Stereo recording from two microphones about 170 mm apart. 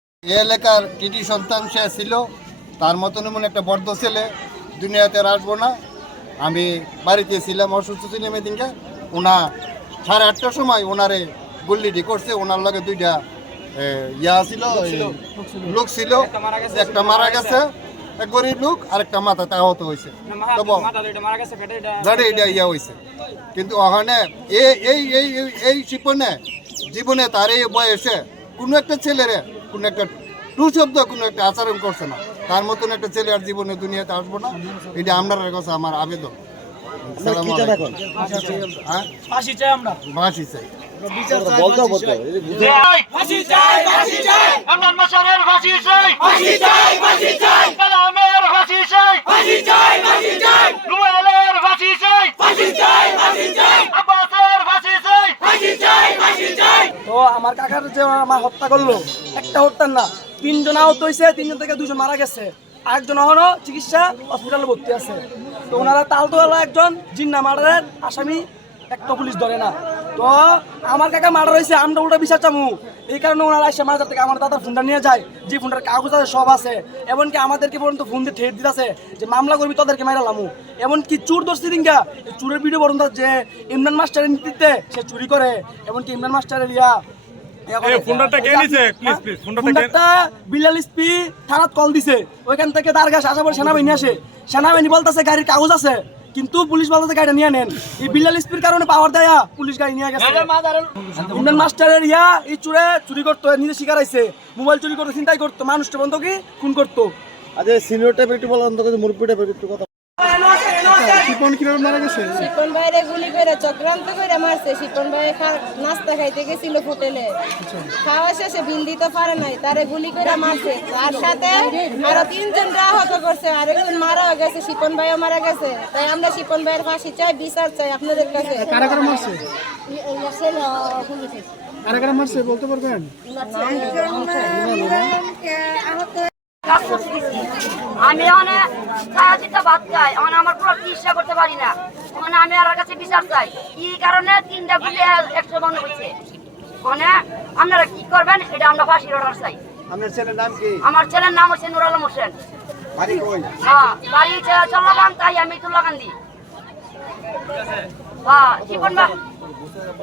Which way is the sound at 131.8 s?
90° left.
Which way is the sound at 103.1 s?
15° left (ahead or behind).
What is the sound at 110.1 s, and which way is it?
Chatter, 45° right (ahead or behind).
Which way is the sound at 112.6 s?
35° left (ahead or behind).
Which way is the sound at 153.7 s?
15° left (ahead or behind).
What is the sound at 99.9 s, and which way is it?
A man's voice, 30° left (ahead or behind).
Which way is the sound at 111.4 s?
90° left.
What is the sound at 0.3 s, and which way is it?
A man's voice, 30° left (ahead or behind).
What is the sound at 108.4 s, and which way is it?
A man's voice, 60° right (ahead or behind).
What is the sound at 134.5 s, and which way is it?
Speech, 60° left (ahead or behind).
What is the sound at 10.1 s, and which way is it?
A man's voice, 25° left (ahead or behind).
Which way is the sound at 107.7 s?
35° right (ahead or behind).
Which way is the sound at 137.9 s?
25° left (ahead or behind).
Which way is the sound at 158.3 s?
15° left (ahead or behind).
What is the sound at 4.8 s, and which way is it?
Speech, 30° left (ahead or behind).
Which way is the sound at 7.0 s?
30° left (ahead or behind).